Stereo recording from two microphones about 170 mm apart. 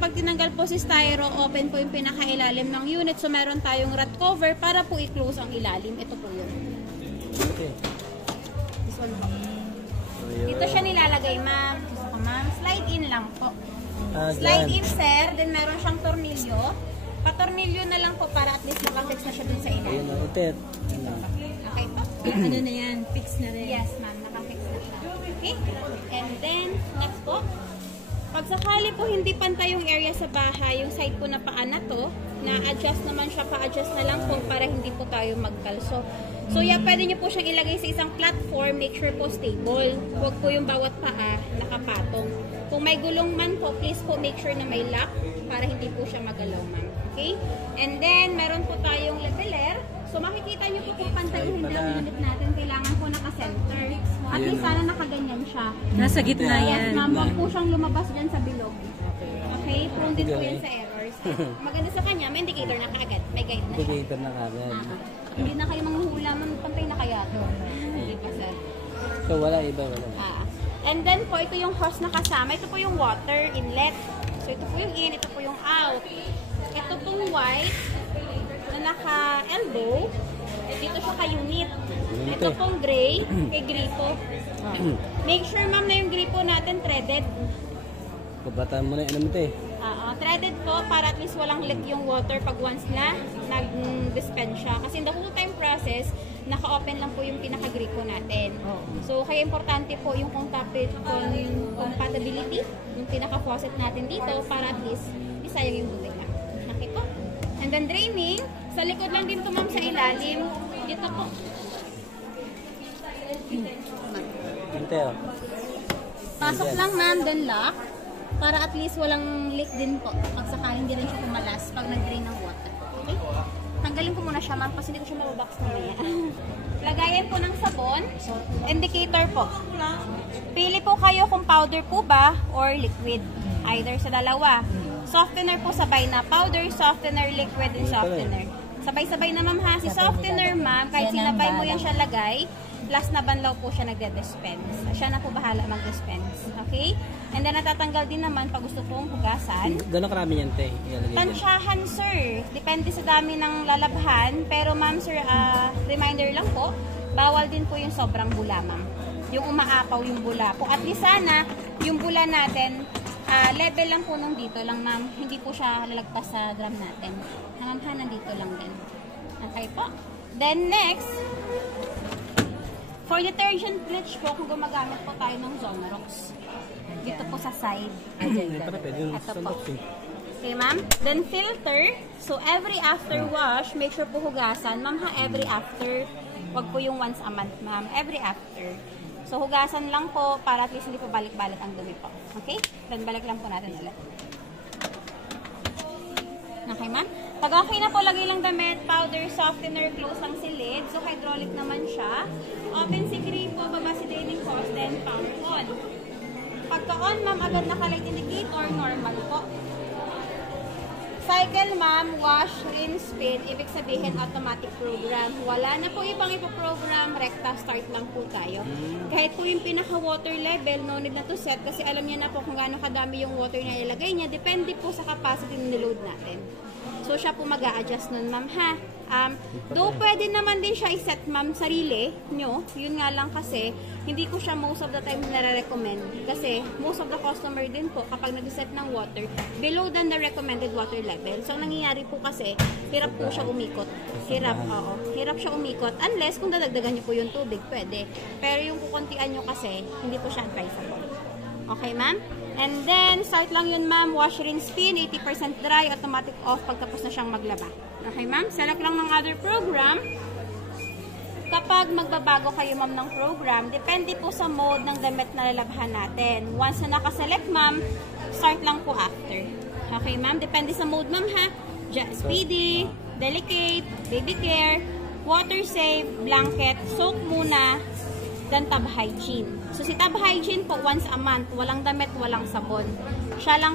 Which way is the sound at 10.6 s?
65° right (ahead or behind).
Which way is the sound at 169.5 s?
45° right (ahead or behind).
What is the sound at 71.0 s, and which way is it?
A woman's voice, 25° right (ahead or behind).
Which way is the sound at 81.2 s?
40° right (ahead or behind).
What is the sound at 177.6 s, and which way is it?
A woman's voice, 10° right (ahead or behind).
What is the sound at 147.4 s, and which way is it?
A woman's voice, 50° right (ahead or behind).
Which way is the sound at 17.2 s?
75° right (ahead or behind).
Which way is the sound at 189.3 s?
45° right (ahead or behind).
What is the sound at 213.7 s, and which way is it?
A woman's voice, 40° right (ahead or behind).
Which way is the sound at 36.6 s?
50° right (ahead or behind).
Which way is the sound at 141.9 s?
50° right (ahead or behind).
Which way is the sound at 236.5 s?
50° right (ahead or behind).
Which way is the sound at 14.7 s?
80° right.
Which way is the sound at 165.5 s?
45° right (ahead or behind).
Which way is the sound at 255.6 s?
45° right (ahead or behind).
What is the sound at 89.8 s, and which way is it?
A woman's voice, 35° right (ahead or behind).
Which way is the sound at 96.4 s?
45° right (ahead or behind).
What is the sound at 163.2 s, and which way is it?
Music, 55° right (ahead or behind).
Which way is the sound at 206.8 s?
35° right (ahead or behind).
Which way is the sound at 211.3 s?
40° right (ahead or behind).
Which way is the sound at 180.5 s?
25° right (ahead or behind).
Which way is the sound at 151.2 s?
45° right (ahead or behind).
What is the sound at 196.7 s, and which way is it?
A woman's voice, 35° right (ahead or behind).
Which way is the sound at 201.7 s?
40° right (ahead or behind).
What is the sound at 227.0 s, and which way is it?
A woman's voice, 45° right (ahead or behind).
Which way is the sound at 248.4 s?
50° right (ahead or behind).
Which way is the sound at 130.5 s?
40° right (ahead or behind).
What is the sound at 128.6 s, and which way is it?
A woman's voice, 45° right (ahead or behind).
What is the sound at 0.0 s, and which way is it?
A woman's voice, 65° right (ahead or behind).